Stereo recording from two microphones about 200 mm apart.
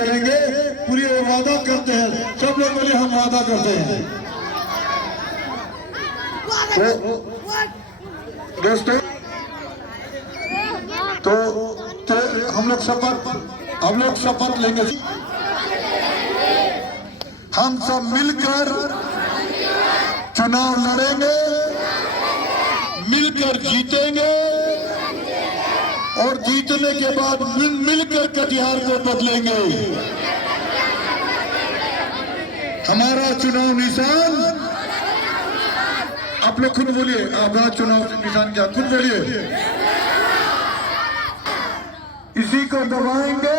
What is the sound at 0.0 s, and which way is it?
Music, 45° left (ahead or behind).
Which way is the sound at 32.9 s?
45° left (ahead or behind).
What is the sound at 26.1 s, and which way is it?
A man's voice, 20° left (ahead or behind).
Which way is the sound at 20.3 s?
15° left (ahead or behind).